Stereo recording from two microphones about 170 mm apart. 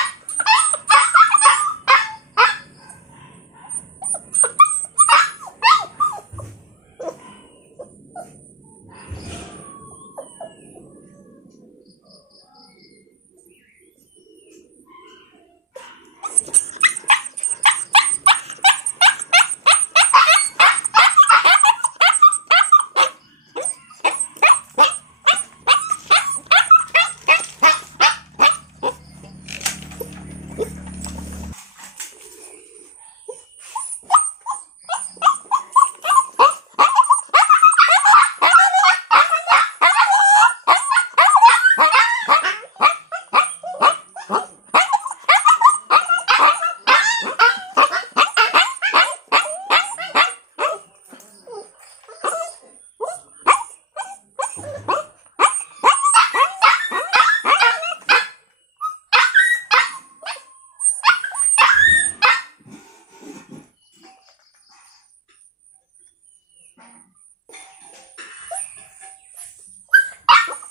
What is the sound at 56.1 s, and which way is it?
Dog, centre (ahead or behind).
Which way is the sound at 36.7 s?
20° right (ahead or behind).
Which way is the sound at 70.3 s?
Centre (ahead or behind).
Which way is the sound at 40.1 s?
20° right (ahead or behind).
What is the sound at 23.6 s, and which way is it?
Dog, 45° right (ahead or behind).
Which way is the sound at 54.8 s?
15° right (ahead or behind).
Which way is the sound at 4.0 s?
25° right (ahead or behind).